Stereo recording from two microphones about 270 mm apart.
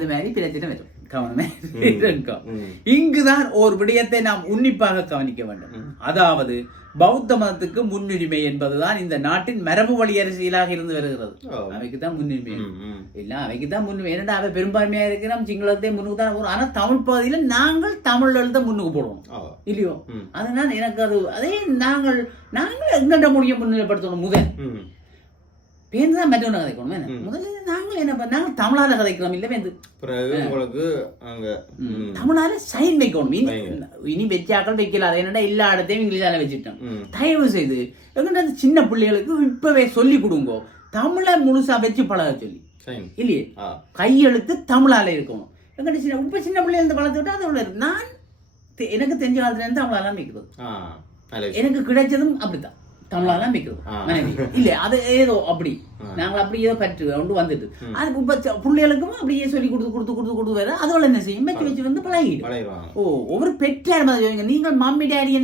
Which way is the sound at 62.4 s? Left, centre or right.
Centre.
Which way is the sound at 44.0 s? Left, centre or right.
Centre.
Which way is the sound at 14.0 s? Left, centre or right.
Centre.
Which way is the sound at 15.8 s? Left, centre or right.
Centre.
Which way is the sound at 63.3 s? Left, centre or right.
Centre.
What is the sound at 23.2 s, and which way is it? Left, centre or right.
A woman's voice, centre.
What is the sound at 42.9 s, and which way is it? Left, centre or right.
Speech, centre.